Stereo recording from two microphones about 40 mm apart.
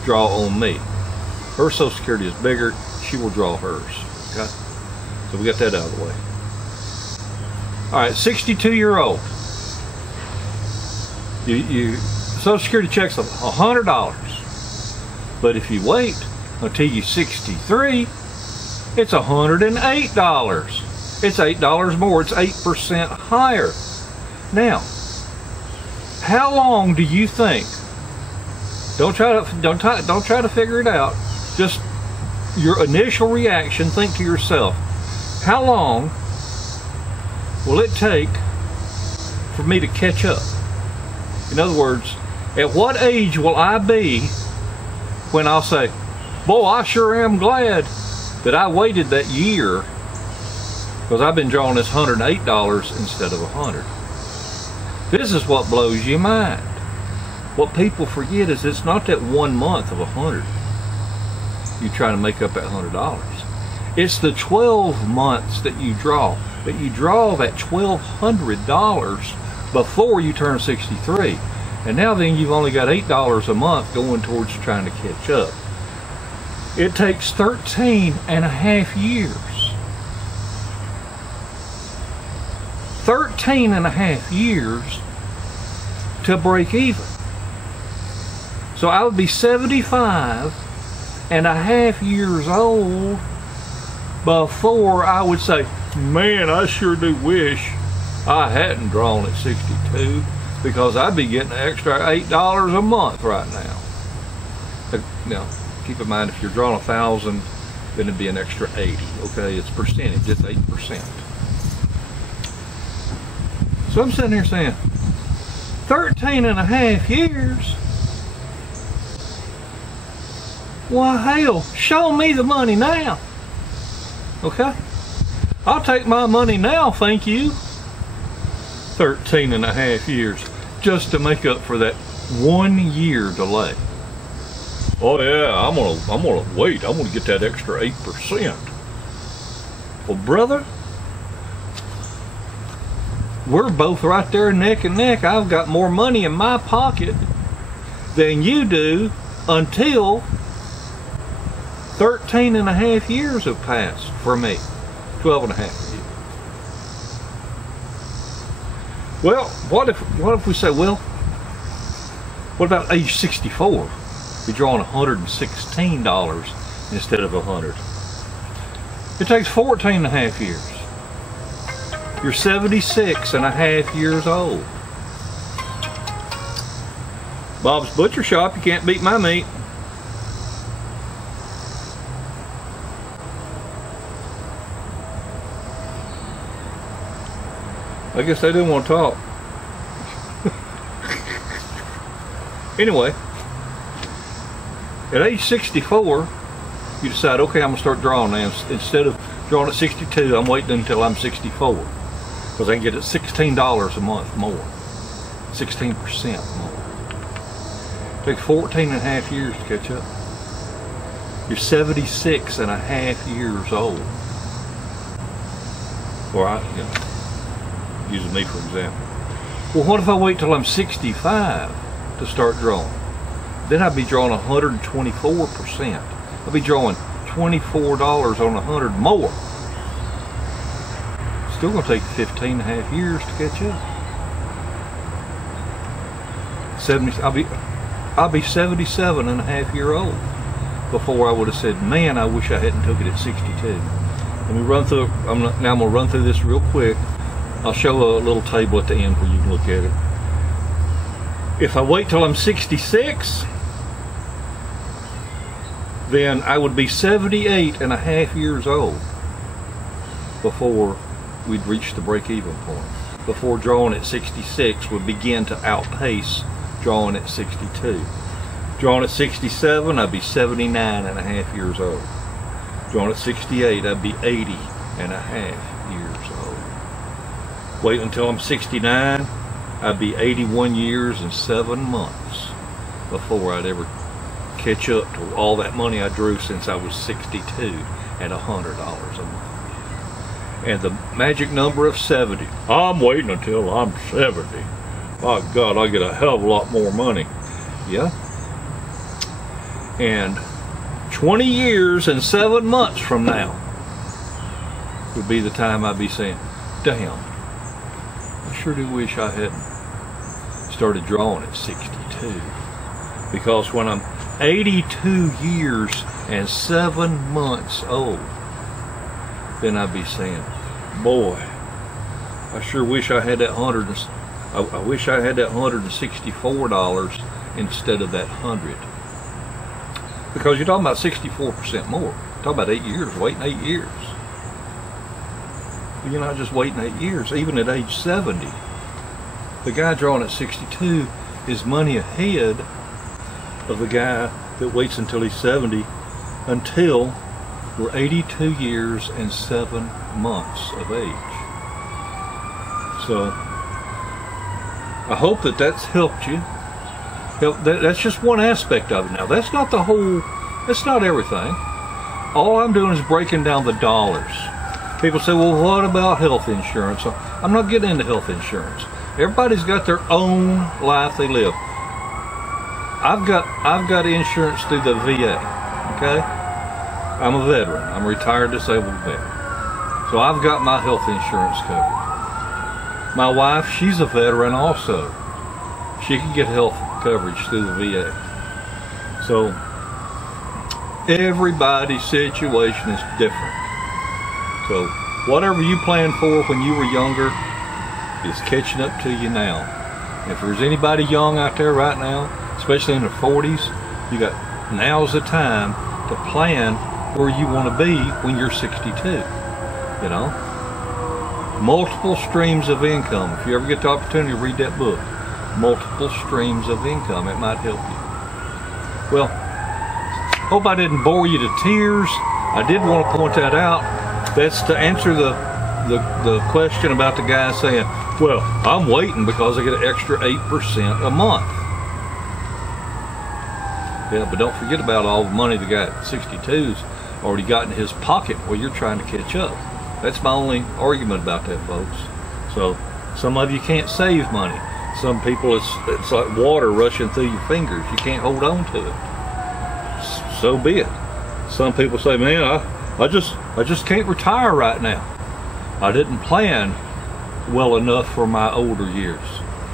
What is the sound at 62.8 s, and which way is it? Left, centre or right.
Speech, left.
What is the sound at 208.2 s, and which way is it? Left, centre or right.
Speech, left.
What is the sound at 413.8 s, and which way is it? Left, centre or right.
Speech, left.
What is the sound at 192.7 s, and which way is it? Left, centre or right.
Speech, left.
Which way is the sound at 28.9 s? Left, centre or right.
Left.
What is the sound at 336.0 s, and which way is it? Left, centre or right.
Speech, left.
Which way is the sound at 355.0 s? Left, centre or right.
Left.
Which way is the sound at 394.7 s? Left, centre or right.
Left.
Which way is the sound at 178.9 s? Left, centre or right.
Centre.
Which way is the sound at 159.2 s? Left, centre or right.
Left.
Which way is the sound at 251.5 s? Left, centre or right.
Left.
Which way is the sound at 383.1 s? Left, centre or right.
Left.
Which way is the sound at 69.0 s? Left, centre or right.
Left.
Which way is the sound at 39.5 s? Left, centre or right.
Left.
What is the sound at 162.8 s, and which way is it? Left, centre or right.
Speech, centre.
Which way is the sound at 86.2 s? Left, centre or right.
Left.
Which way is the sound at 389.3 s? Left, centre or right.
Left.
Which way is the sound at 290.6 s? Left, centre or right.
Left.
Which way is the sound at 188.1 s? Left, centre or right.
Left.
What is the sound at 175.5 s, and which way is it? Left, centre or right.
Music, left.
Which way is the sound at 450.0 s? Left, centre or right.
Left.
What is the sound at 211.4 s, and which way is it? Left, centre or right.
Speech, left.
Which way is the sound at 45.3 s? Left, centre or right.
Left.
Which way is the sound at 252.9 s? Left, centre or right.
Left.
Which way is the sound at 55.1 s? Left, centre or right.
Left.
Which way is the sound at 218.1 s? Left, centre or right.
Left.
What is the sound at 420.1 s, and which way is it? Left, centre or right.
Chicken, left.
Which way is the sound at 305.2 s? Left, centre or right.
Left.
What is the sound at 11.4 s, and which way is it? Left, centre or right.
Speech, left.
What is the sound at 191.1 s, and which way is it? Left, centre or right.
Quack, left.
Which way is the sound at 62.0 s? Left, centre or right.
Left.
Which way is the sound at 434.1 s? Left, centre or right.
Left.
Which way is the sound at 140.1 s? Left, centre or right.
Left.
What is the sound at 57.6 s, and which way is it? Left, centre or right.
Speech, left.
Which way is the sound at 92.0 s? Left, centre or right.
Left.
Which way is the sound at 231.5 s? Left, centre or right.
Centre.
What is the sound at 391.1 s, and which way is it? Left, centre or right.
Speech, left.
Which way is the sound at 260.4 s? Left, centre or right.
Left.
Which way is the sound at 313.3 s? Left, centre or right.
Left.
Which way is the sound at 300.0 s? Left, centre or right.
Left.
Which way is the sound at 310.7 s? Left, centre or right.
Left.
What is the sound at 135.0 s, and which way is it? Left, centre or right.
Speech, left.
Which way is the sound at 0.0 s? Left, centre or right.
Left.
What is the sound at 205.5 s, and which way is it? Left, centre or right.
Speech, left.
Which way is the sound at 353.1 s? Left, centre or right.
Left.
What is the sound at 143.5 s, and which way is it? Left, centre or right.
Speech, left.